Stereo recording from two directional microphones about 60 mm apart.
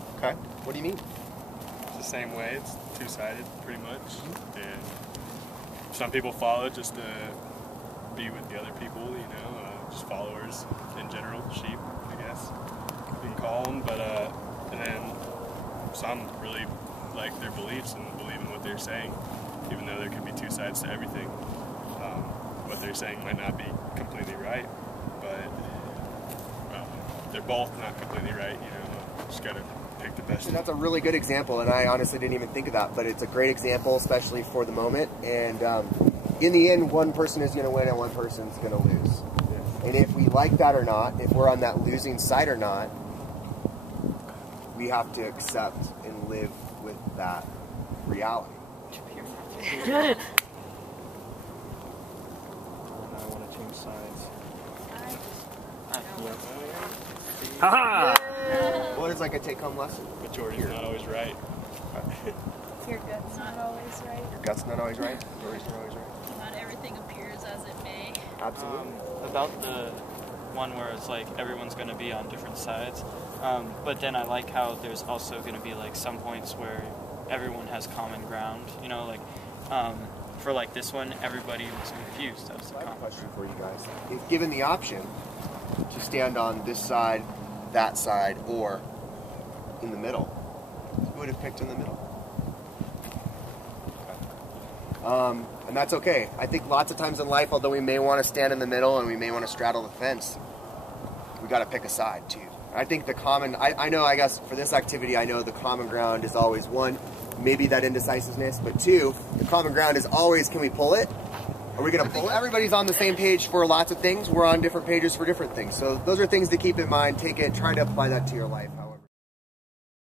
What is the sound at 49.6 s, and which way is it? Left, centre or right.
Speech, centre.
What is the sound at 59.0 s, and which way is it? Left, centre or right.
Speech, centre.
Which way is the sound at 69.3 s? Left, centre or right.
Right.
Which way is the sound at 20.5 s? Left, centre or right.
Centre.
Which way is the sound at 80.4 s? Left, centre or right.
Centre.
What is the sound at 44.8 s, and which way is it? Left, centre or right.
Speech, left.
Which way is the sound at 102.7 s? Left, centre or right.
Left.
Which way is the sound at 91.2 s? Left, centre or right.
Centre.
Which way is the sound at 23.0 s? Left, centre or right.
Centre.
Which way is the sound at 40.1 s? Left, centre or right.
Left.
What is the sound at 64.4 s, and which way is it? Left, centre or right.
Speech, centre.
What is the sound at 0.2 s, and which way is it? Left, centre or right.
Speech, centre.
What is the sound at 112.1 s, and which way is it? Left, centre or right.
Speech, centre.